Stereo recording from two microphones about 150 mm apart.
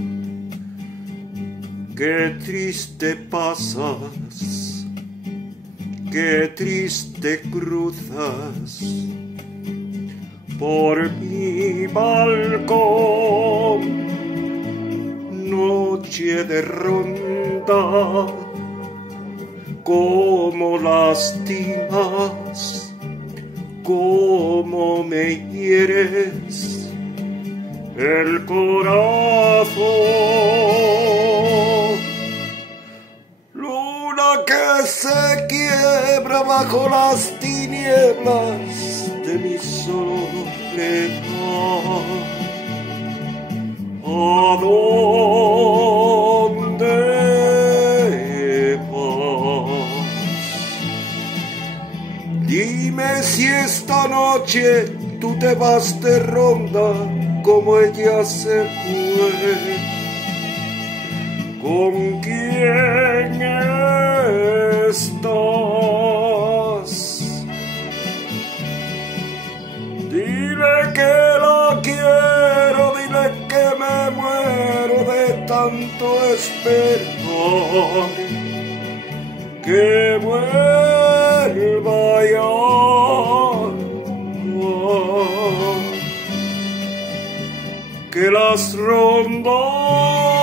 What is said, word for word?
Qué triste pasas, qué triste cruzas por mi balcón. Noche de ronda, cómo lastimas, cómo me hieres el corazón. Luna que se quiebra bajo las tinieblas de mi soledad. ¿A dónde vas? Dime si esta noche tú te vas de ronda como ella se fue. ¿Con quién estás? Dile que la quiero, dile que me muero de tanto esperar, que vuelva ya. Que las rondas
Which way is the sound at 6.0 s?
20° left (ahead or behind).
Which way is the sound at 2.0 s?
20° left (ahead or behind).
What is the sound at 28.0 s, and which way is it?
Mantra, 20° left (ahead or behind).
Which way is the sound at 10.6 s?
20° left (ahead or behind).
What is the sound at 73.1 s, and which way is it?
Music, 15° left (ahead or behind).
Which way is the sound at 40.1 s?
25° left (ahead or behind).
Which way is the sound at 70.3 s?
15° left (ahead or behind).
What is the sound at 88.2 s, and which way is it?
Music, 15° left (ahead or behind).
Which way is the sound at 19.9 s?
20° left (ahead or behind).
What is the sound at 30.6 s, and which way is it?
Music, 25° left (ahead or behind).